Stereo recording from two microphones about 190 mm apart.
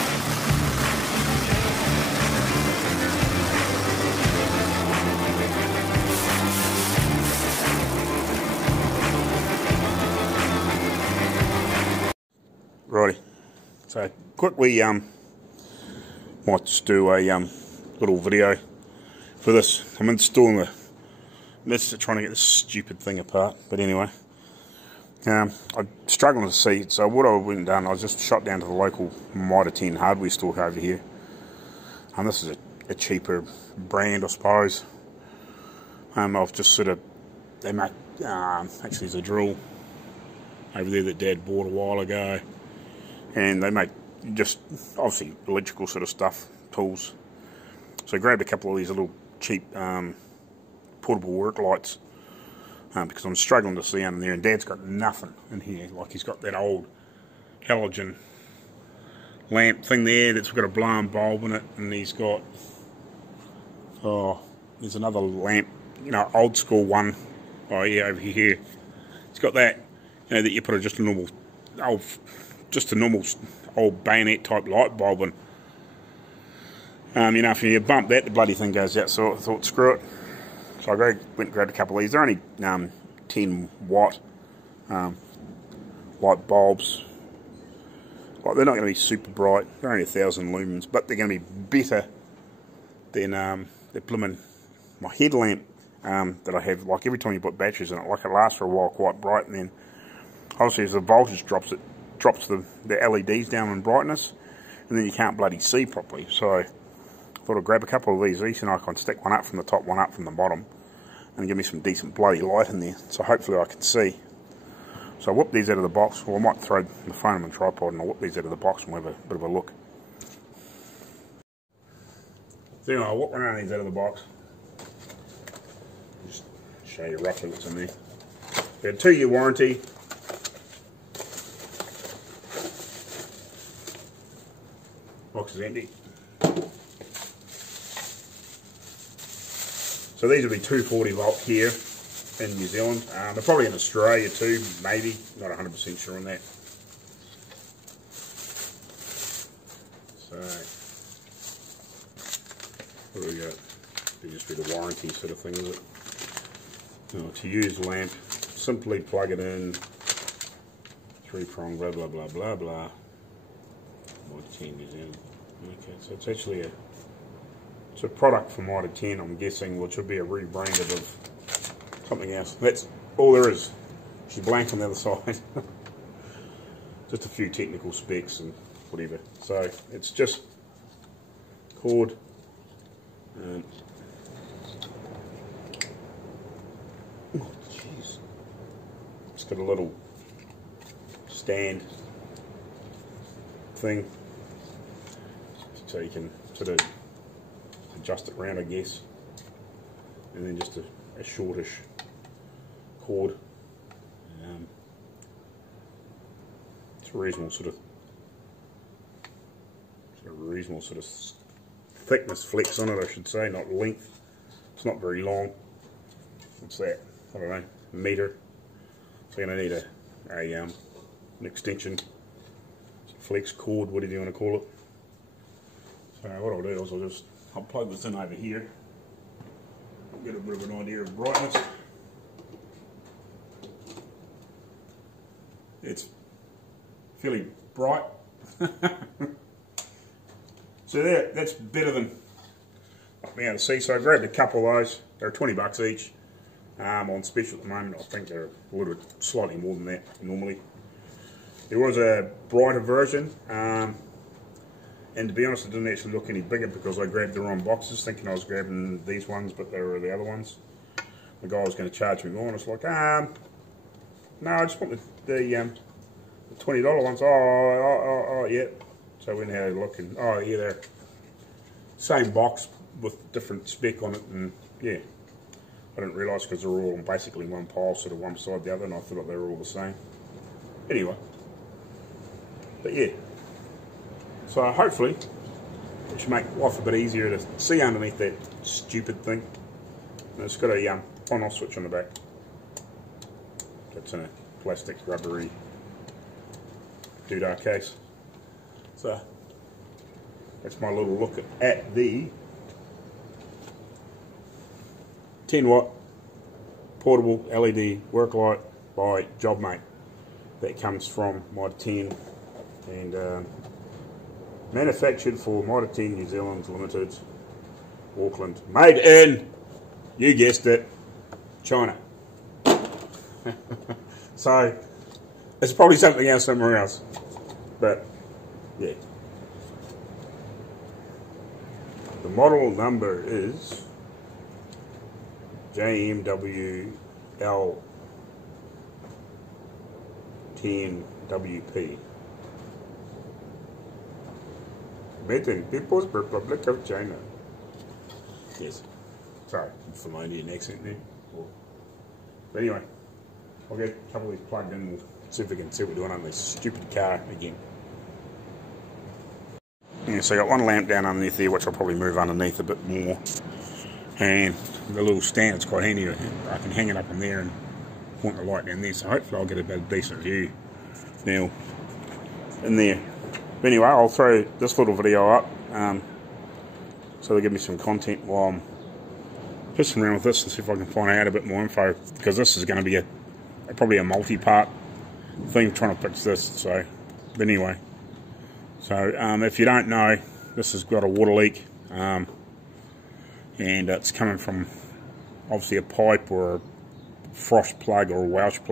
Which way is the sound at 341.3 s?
15° left (ahead or behind).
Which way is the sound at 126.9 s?
5° left (ahead or behind).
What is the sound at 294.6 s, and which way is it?
Speech, 10° left (ahead or behind).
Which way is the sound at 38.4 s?
15° left (ahead or behind).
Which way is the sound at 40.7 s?
5° right (ahead or behind).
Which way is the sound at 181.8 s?
10° left (ahead or behind).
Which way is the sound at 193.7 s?
10° left (ahead or behind).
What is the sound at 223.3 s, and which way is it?
Speech, 5° left (ahead or behind).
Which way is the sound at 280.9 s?
10° left (ahead or behind).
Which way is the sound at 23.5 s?
15° left (ahead or behind).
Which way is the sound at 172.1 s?
15° left (ahead or behind).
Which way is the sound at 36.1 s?
5° left (ahead or behind).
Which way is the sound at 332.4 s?
15° left (ahead or behind).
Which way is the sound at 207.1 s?
10° left (ahead or behind).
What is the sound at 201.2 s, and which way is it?
Speech, 10° left (ahead or behind).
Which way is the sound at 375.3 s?
Centre (ahead or behind).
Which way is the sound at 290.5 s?
10° left (ahead or behind).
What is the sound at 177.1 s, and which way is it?
Speech, 10° left (ahead or behind).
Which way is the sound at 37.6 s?
5° right (ahead or behind).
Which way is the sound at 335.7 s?
15° left (ahead or behind).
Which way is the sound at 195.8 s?
10° left (ahead or behind).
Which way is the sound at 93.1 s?
Centre (ahead or behind).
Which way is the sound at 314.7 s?
20° left (ahead or behind).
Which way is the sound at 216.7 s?
Centre (ahead or behind).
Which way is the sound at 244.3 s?
15° left (ahead or behind).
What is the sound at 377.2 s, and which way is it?
Speech, 5° right (ahead or behind).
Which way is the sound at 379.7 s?
Centre (ahead or behind).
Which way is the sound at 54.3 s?
10° right (ahead or behind).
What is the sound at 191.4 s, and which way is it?
Speech, 10° left (ahead or behind).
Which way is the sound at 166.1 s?
10° left (ahead or behind).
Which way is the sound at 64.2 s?
30° left (ahead or behind).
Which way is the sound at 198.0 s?
10° left (ahead or behind).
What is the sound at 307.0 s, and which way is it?
Speech, 25° left (ahead or behind).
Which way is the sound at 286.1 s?
10° left (ahead or behind).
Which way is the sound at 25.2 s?
10° left (ahead or behind).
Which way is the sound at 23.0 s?
25° left (ahead or behind).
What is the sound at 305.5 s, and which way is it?
Speech, 25° left (ahead or behind).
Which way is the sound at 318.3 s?
15° left (ahead or behind).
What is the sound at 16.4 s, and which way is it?
A man's voice, 10° left (ahead or behind).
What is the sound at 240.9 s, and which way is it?
Speech, 15° right (ahead or behind).